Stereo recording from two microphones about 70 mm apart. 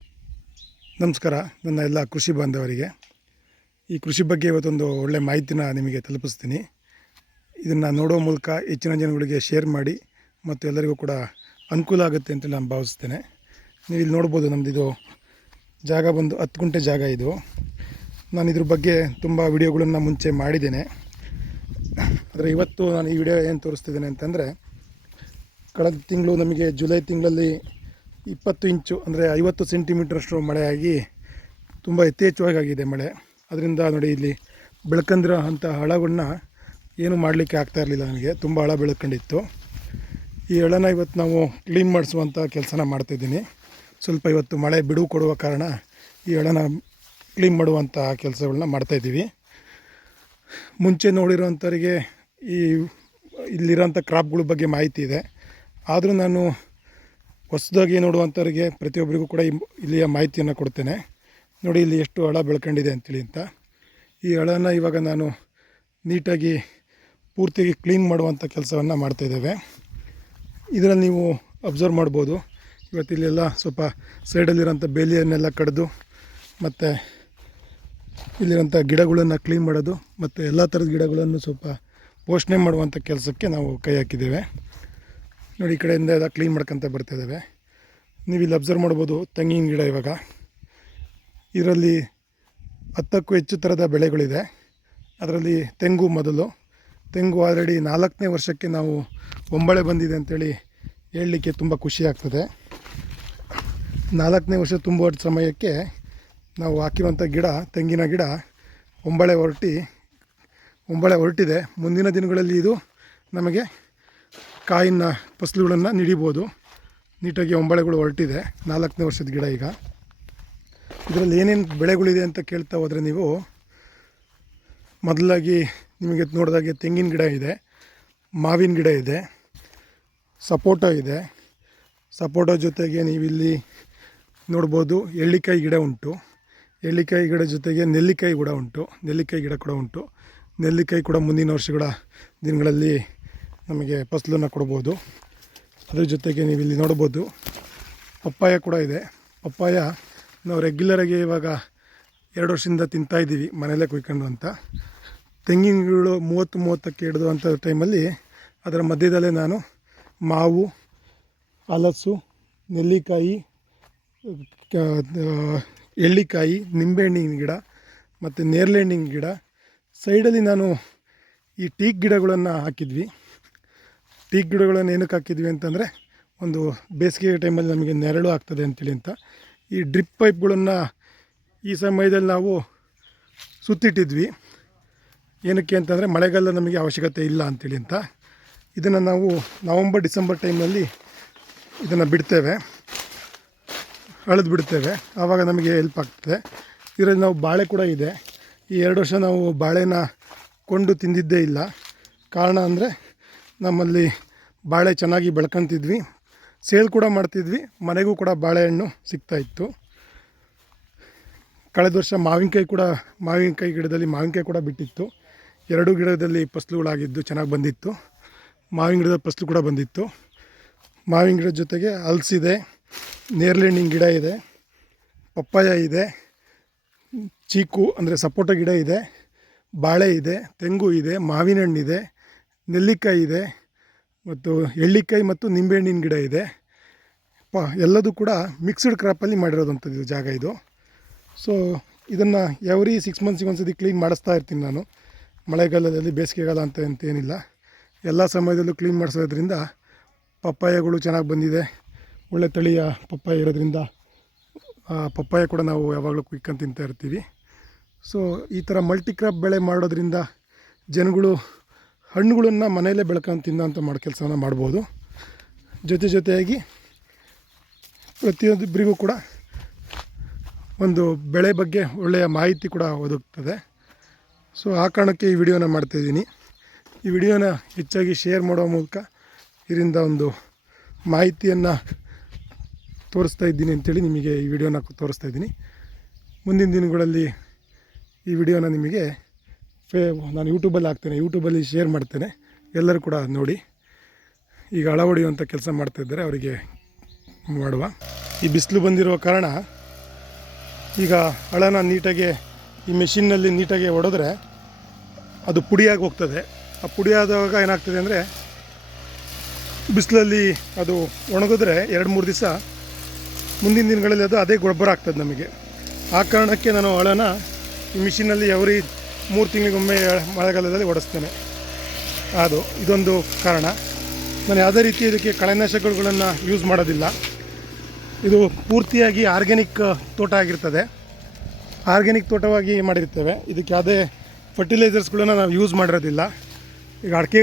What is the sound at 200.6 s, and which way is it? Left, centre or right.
Speech, right.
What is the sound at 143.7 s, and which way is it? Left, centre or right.
Speech, right.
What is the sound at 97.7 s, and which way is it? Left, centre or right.
Speech, right.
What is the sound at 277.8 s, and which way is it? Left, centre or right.
Speech, right.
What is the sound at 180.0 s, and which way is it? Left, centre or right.
A man's voice, right.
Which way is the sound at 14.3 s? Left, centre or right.
Right.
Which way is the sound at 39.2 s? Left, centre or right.
Centre.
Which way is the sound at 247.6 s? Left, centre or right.
Right.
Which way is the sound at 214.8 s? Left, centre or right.
Right.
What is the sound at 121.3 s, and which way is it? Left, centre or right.
Speech, right.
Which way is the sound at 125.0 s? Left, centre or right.
Right.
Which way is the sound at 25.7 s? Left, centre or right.
Right.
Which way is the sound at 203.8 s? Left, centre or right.
Right.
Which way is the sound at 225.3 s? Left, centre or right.
Right.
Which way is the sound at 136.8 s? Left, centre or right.
Right.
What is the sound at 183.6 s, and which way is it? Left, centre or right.
Speech, right.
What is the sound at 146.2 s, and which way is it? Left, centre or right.
Speech, right.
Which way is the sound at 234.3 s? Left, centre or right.
Right.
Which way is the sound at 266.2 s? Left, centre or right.
Right.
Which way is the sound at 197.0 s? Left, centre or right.
Right.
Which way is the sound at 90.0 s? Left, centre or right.
Right.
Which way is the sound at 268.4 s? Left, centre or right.
Right.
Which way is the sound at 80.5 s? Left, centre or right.
Left.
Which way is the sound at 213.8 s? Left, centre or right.
Centre.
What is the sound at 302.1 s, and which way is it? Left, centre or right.
Speech, right.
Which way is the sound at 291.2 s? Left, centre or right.
Right.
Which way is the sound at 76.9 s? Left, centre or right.
Right.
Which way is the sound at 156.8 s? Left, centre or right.
Right.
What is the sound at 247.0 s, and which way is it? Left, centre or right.
Speech, right.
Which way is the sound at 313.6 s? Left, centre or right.
Right.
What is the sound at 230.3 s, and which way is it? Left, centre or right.
Speech, right.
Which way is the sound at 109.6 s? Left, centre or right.
Right.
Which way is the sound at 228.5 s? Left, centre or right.
Right.